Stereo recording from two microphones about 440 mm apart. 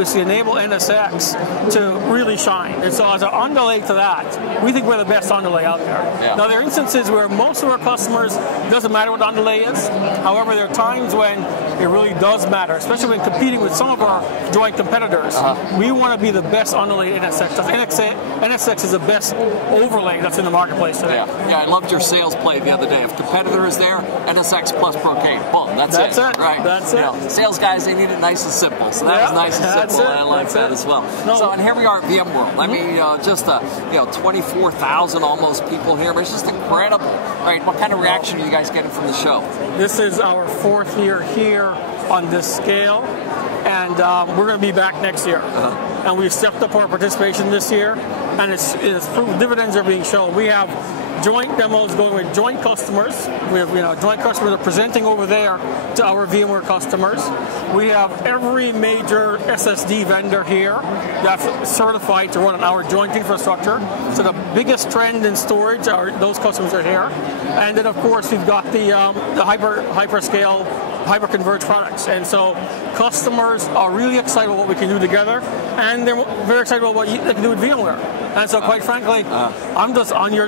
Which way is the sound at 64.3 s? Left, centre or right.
Left.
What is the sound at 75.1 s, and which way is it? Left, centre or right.
Speech, left.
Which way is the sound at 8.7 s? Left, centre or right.
Left.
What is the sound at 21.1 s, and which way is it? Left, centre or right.
Speech, right.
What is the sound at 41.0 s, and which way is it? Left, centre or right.
Speech, left.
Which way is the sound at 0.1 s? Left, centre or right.
Left.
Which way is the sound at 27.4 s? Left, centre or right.
Right.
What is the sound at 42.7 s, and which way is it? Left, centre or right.
Speech, left.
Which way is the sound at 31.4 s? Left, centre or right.
Right.